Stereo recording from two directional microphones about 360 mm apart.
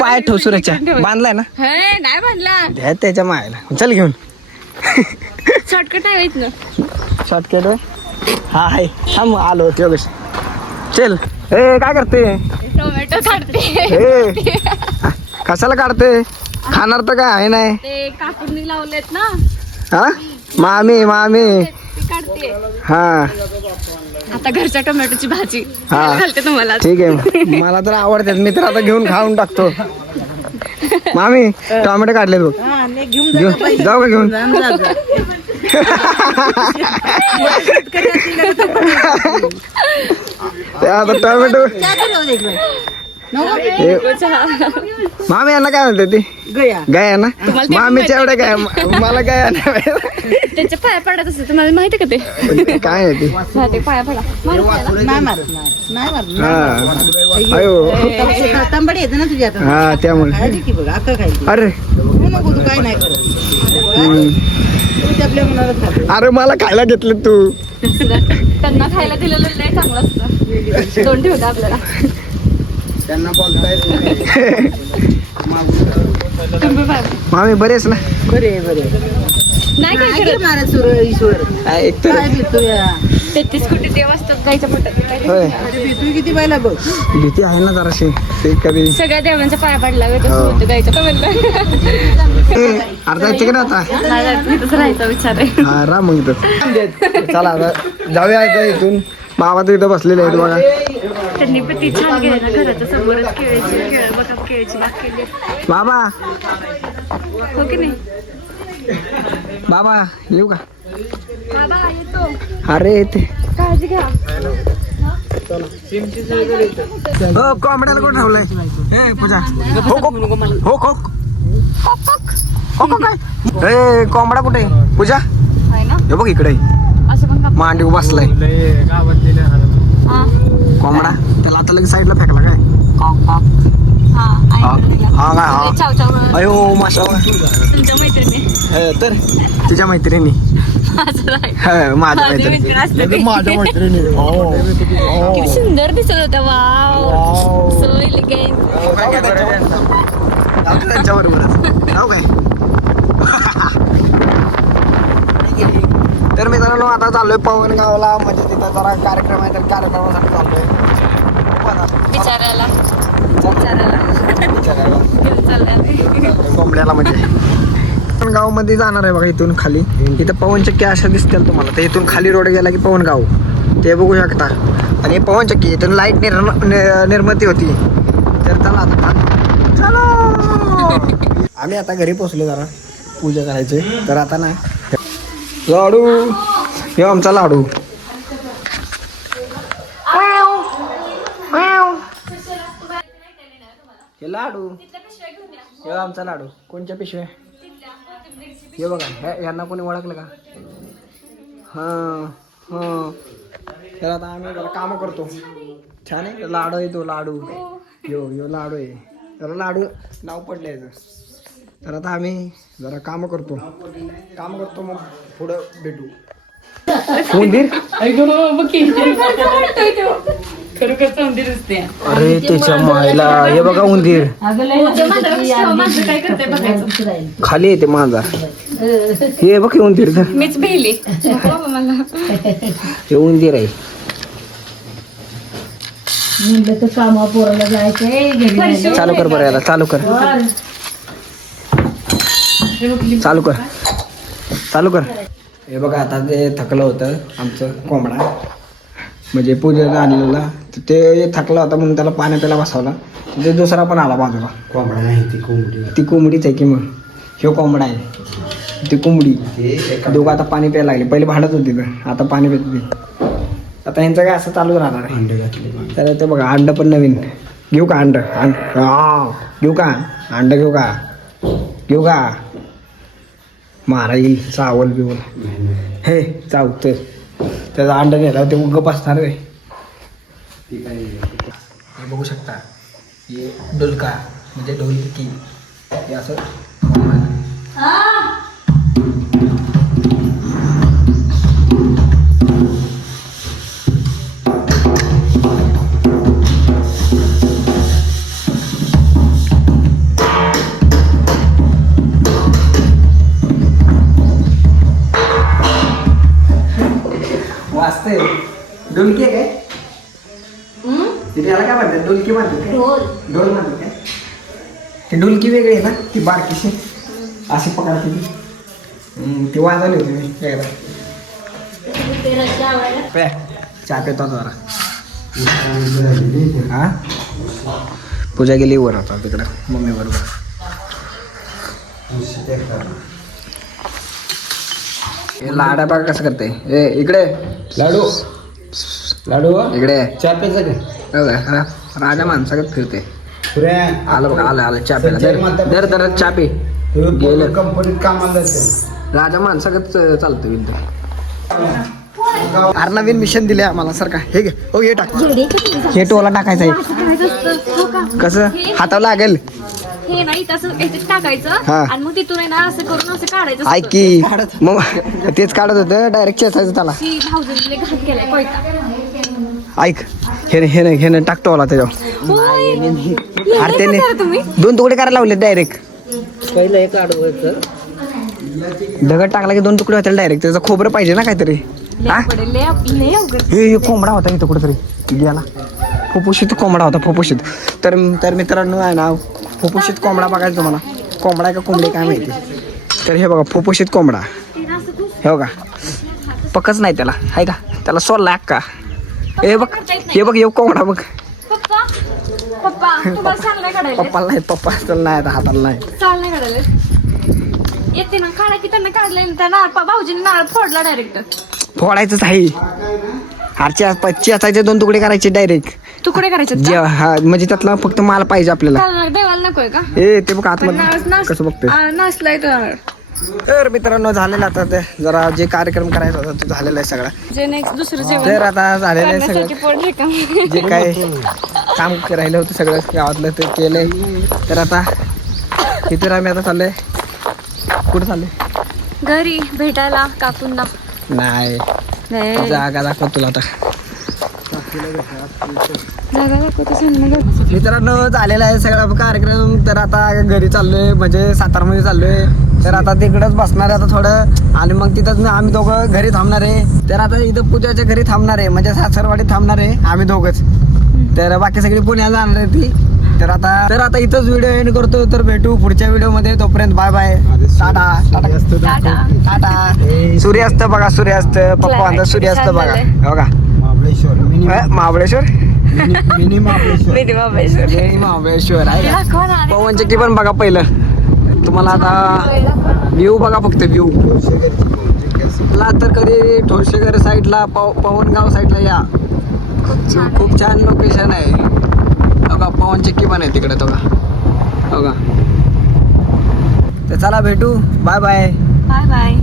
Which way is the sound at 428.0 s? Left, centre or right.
Centre.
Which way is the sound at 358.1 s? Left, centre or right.
Centre.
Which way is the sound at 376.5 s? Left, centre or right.
Centre.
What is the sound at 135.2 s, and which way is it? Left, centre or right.
Speech, centre.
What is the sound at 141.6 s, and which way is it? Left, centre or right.
Speech, centre.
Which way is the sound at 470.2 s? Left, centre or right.
Centre.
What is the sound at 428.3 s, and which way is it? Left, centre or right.
Speech, centre.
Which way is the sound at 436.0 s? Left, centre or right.
Centre.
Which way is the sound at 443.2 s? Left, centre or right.
Right.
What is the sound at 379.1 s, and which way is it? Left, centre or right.
Speech, centre.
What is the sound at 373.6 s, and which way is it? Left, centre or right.
Speech, centre.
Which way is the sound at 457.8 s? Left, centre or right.
Centre.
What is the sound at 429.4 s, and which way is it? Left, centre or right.
Speech, centre.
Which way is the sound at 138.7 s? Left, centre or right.
Centre.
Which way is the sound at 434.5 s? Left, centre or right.
Centre.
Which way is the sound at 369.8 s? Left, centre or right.
Centre.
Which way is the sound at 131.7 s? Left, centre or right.
Centre.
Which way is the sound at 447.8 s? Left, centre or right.
Centre.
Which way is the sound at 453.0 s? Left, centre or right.
Centre.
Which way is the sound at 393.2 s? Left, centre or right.
Centre.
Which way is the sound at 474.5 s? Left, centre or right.
Centre.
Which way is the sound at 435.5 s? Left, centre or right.
Centre.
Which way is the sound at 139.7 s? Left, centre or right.
Centre.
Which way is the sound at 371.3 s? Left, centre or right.
Centre.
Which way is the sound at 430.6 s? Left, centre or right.
Centre.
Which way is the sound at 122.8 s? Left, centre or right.
Centre.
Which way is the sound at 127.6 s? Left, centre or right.
Centre.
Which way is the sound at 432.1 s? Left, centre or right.
Centre.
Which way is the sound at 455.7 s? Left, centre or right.
Centre.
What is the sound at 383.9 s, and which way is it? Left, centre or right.
Speech, centre.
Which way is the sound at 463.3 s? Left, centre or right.
Centre.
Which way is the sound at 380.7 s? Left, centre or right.
Centre.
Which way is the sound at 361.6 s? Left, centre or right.
Centre.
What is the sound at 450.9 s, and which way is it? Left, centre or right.
Speech, centre.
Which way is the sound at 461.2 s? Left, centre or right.
Centre.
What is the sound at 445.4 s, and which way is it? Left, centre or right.
Speech, centre.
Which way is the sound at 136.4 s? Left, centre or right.
Centre.